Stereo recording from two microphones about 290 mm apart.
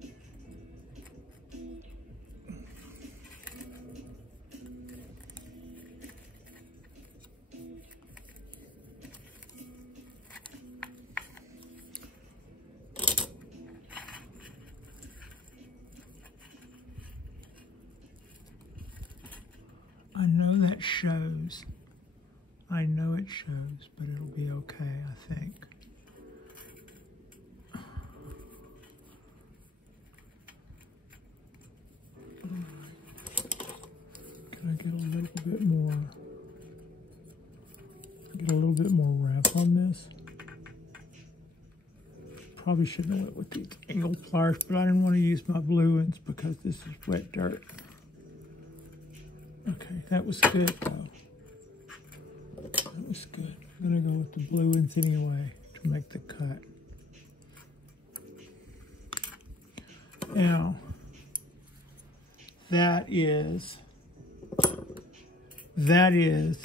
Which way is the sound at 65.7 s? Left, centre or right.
Centre.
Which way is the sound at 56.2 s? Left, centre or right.
Centre.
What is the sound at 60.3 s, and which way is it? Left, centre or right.
Speech, centre.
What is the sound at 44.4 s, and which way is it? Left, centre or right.
Speech, centre.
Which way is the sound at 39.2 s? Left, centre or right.
Centre.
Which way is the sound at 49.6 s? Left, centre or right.
Centre.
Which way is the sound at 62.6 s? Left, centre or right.
Centre.